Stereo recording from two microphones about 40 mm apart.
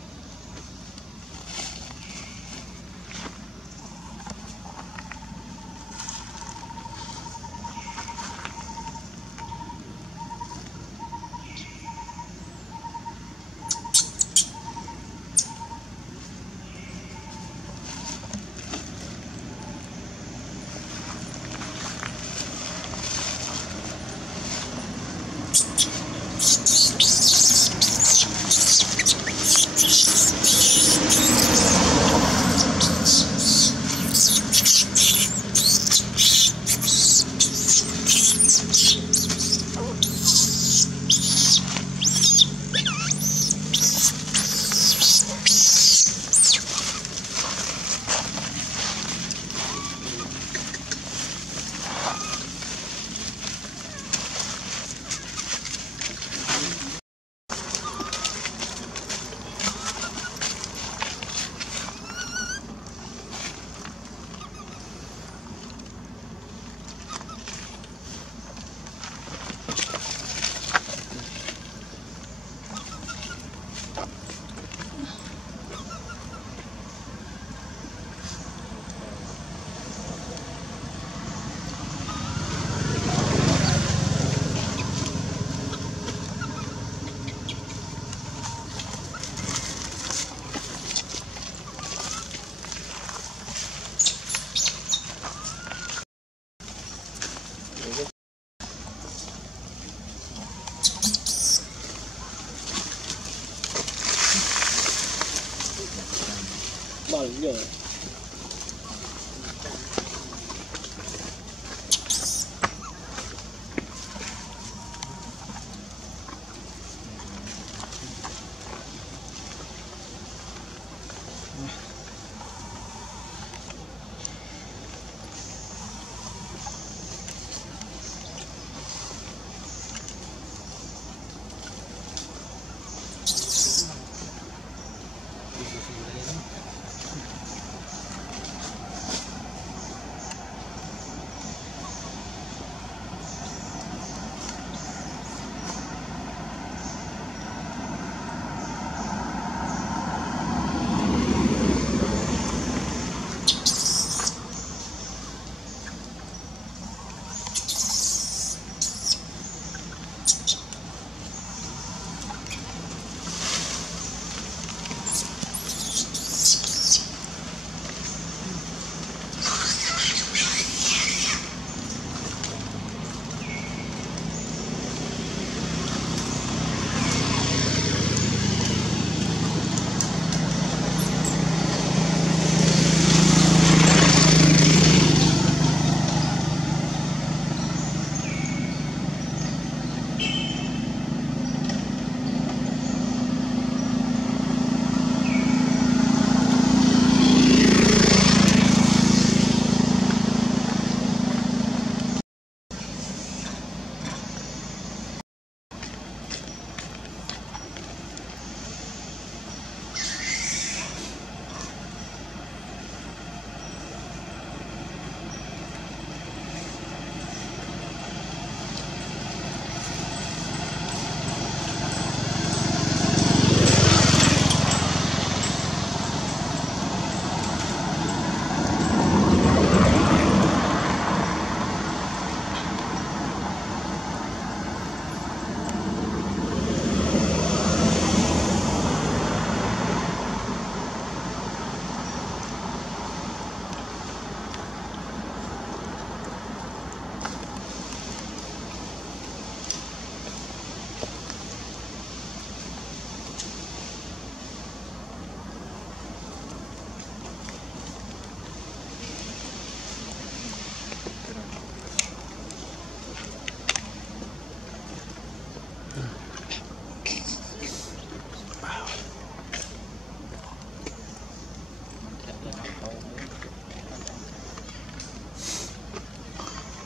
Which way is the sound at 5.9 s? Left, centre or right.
Right.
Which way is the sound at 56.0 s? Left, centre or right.
Centre.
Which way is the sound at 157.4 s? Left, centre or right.
Centre.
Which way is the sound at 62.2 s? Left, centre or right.
Centre.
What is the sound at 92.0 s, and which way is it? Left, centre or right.
Boat, centre.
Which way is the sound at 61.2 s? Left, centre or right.
Centre.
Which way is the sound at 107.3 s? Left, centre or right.
Centre.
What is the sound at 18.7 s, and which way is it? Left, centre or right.
Vehicle, centre.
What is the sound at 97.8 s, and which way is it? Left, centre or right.
Bird, centre.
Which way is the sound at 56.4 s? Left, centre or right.
Centre.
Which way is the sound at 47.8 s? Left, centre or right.
Right.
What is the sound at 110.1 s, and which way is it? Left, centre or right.
Chicken, centre.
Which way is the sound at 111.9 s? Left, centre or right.
Centre.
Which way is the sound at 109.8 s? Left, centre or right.
Centre.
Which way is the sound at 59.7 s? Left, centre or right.
Centre.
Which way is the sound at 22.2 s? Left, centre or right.
Left.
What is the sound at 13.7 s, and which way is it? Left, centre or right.
Rodents, centre.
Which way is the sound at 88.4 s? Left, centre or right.
Centre.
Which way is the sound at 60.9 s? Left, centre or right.
Centre.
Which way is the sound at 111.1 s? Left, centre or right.
Centre.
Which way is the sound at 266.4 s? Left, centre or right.
Left.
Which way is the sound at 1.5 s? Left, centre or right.
Left.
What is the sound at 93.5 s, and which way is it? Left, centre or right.
Rodents, centre.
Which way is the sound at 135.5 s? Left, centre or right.
Centre.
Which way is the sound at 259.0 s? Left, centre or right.
Centre.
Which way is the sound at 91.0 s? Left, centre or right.
Left.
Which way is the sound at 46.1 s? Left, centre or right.
Centre.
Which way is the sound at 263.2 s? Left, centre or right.
Centre.